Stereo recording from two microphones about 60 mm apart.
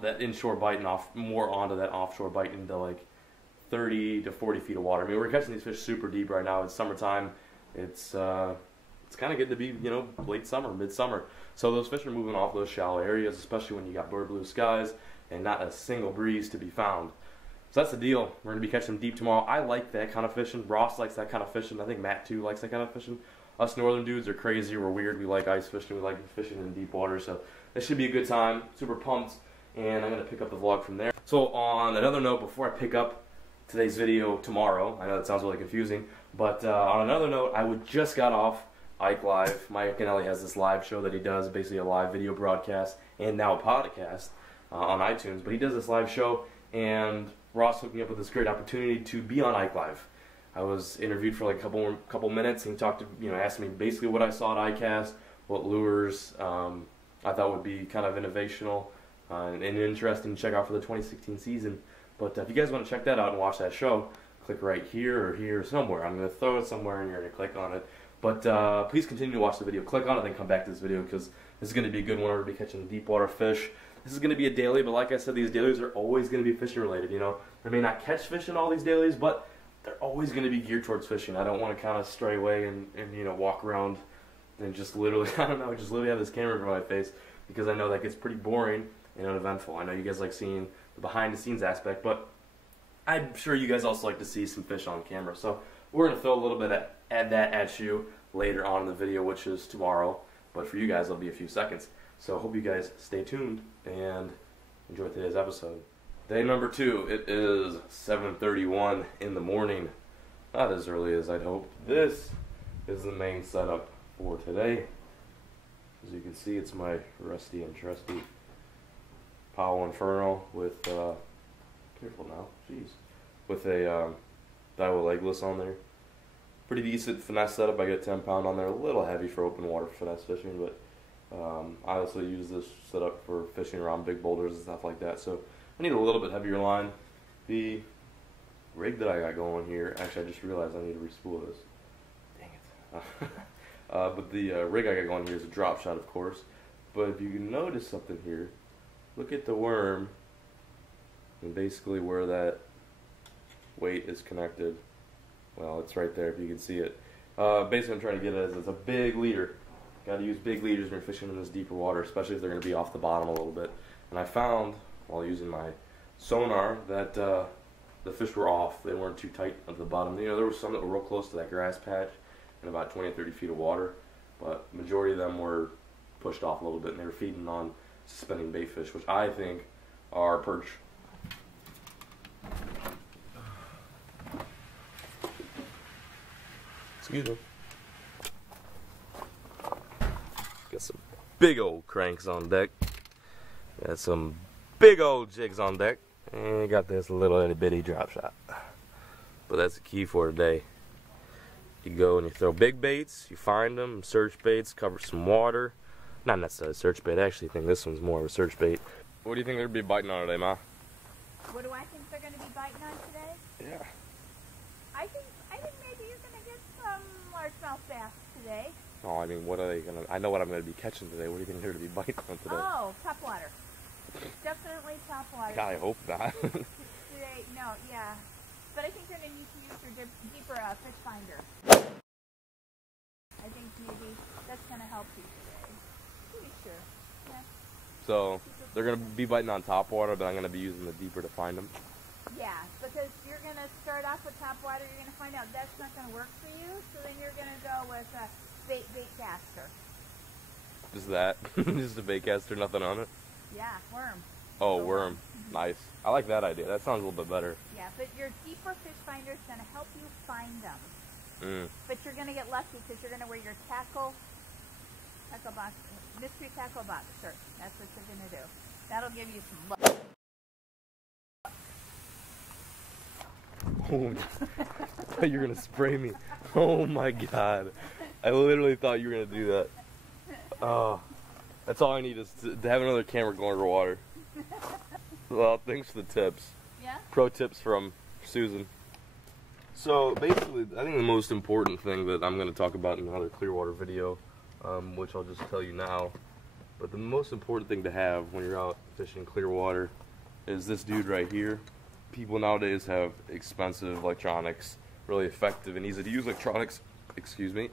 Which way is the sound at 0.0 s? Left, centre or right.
Centre.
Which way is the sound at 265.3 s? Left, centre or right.
Right.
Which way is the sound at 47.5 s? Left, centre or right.
Centre.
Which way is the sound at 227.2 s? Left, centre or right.
Right.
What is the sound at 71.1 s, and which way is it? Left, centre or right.
Speech, centre.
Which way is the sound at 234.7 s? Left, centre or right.
Left.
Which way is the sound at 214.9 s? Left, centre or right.
Right.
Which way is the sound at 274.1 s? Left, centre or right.
Right.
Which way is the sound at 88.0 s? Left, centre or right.
Centre.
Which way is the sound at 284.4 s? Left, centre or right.
Right.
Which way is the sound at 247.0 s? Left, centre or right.
Right.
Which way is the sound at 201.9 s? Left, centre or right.
Centre.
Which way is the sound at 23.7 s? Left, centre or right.
Centre.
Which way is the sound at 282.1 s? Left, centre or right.
Centre.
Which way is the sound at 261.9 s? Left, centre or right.
Right.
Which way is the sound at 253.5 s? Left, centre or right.
Right.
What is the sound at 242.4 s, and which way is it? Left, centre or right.
Speech, right.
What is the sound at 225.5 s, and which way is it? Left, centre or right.
Speech, centre.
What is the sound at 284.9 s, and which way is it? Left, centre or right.
Chicken, right.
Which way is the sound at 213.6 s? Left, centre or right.
Centre.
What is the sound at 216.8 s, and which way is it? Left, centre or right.
Cat, right.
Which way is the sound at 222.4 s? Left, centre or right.
Right.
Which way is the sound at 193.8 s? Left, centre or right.
Centre.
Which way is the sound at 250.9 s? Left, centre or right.
Centre.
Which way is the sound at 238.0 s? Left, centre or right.
Centre.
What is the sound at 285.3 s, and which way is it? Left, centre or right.
Speech, centre.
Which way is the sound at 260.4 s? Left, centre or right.
Right.